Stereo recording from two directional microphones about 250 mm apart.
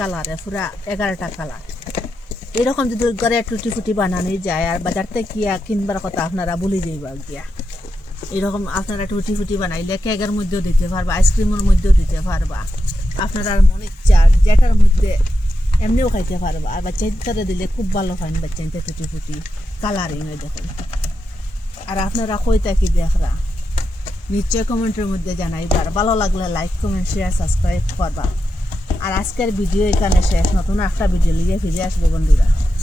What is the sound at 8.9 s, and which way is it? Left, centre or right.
Speech, left.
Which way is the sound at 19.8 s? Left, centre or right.
Centre.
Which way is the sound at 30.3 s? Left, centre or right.
Centre.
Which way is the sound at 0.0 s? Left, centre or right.
Centre.